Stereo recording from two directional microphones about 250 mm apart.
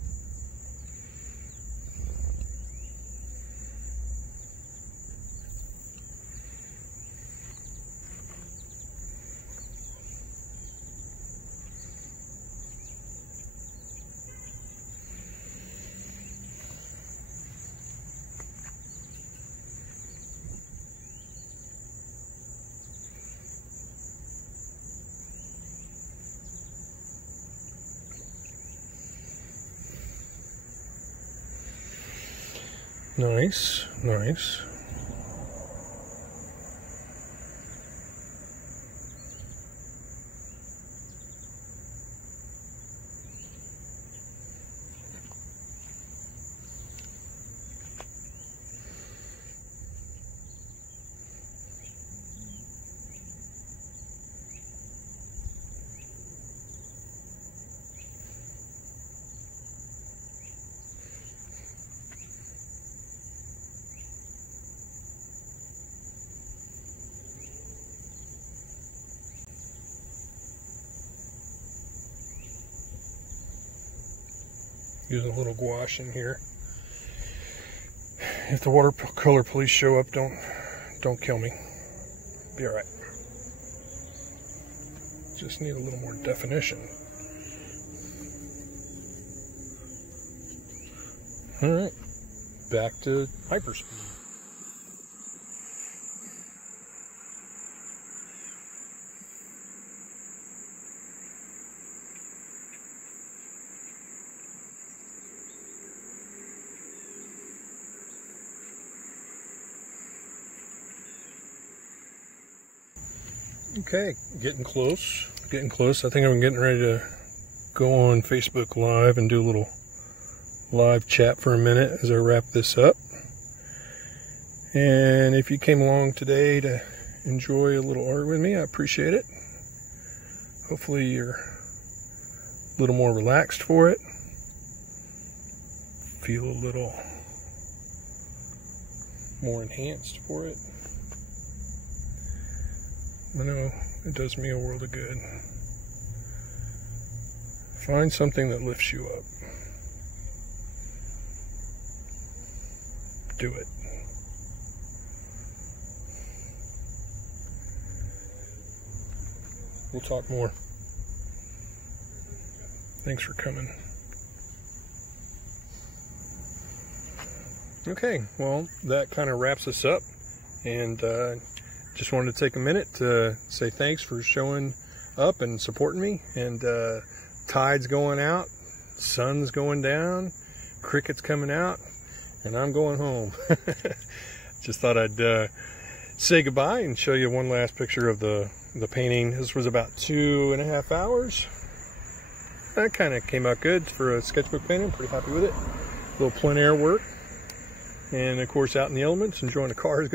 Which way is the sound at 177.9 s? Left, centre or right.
Centre.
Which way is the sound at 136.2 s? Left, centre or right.
Right.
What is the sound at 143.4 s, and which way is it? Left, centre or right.
Speech, right.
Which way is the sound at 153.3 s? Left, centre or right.
Right.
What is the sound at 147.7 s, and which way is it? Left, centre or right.
Speech, right.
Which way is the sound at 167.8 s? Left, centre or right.
Centre.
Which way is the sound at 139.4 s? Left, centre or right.
Right.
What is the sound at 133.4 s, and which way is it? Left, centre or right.
Speech, right.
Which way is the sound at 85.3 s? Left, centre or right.
Right.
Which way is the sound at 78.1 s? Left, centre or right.
Right.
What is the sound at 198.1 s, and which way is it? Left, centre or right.
Speech, centre.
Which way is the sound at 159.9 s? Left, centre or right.
Right.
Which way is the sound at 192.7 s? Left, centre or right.
Centre.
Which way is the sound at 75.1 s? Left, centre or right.
Right.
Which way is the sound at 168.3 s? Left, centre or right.
Centre.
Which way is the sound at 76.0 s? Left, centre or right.
Centre.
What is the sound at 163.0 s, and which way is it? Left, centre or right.
Speech, right.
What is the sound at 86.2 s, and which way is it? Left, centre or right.
Speech, right.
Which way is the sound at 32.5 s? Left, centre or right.
Right.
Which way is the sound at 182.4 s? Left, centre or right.
Centre.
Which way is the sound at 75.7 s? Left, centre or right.
Right.